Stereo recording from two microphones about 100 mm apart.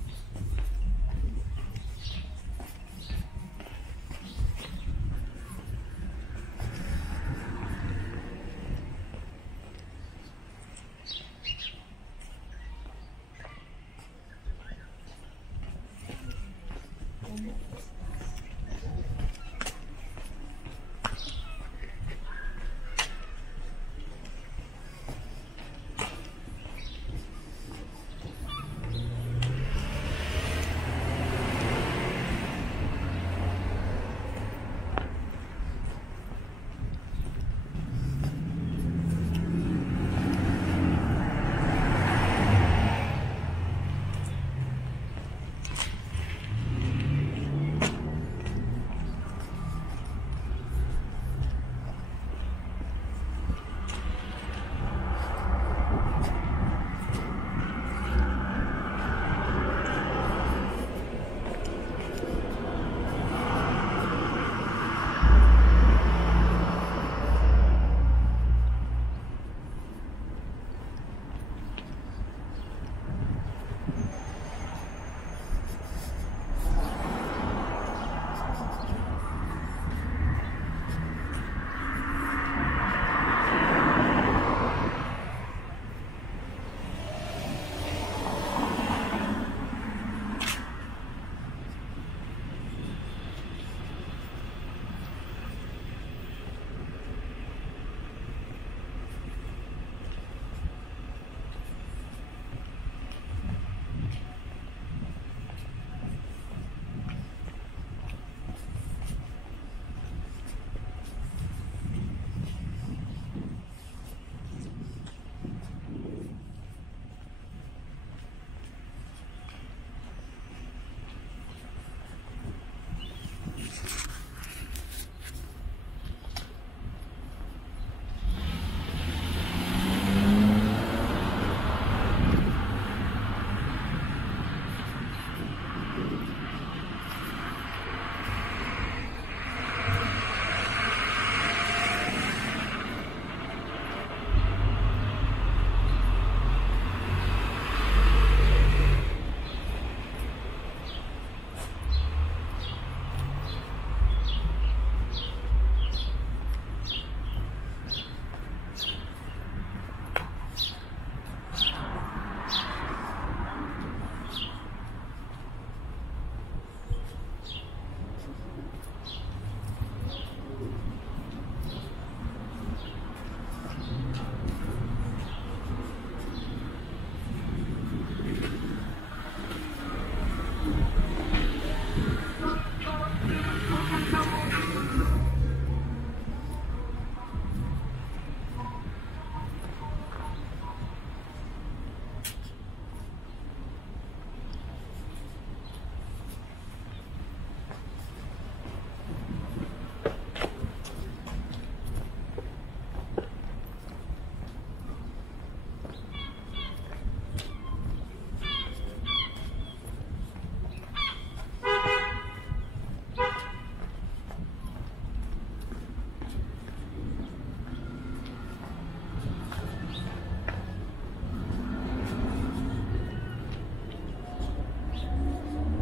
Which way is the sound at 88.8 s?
Centre (ahead or behind).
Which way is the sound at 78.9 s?
35° left (ahead or behind).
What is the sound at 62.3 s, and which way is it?
Music, centre (ahead or behind).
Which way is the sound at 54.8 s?
35° left (ahead or behind).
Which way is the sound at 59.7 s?
40° left (ahead or behind).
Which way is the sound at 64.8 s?
30° left (ahead or behind).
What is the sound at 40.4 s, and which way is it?
Vehicle, centre (ahead or behind).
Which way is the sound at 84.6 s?
Centre (ahead or behind).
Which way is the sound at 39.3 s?
30° left (ahead or behind).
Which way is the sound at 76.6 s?
Centre (ahead or behind).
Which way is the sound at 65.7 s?
5° left (ahead or behind).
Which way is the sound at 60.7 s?
Centre (ahead or behind).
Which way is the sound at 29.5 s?
Centre (ahead or behind).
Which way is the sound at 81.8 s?
40° left (ahead or behind).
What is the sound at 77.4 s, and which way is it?
Vehicle, 40° left (ahead or behind).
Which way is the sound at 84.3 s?
50° left (ahead or behind).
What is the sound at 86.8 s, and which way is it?
Vehicle, centre (ahead or behind).